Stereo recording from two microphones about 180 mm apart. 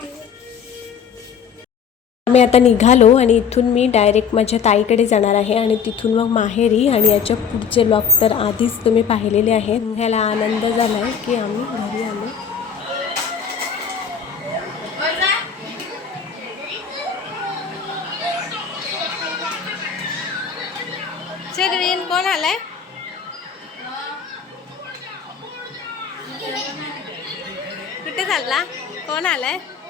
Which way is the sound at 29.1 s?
5° left (ahead or behind).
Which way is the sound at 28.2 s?
Centre (ahead or behind).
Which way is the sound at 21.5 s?
5° left (ahead or behind).